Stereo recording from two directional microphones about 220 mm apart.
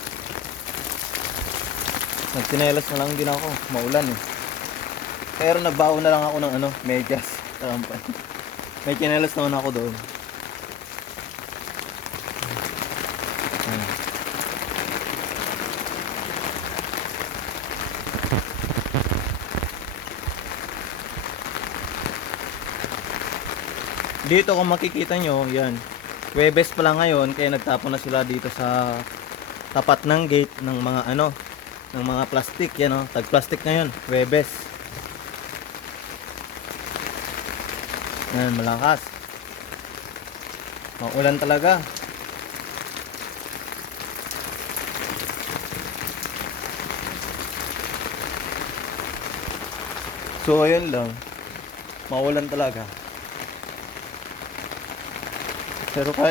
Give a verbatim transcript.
Nagtinelas na lang din ako, maulan eh. Pero nagbaon na lang ako ng ano, medyas. May tinelas naman ako doon. Dito kung makikita nyo, yan. Webes pala ngayon, kaya nagtapon na sila dito sa tapat ng gate ng mga ano, ng mga plastic, yan o. Tag-plastic na yun, Webes. Yan, malakas. Maulan talaga. So, ayun lang. Maulan talaga. Pero kahit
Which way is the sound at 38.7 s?
25° left (ahead or behind).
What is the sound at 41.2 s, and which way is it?
Speech, 25° left (ahead or behind).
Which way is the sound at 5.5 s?
15° left (ahead or behind).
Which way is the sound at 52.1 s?
10° left (ahead or behind).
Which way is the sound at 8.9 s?
10° left (ahead or behind).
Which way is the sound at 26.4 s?
25° left (ahead or behind).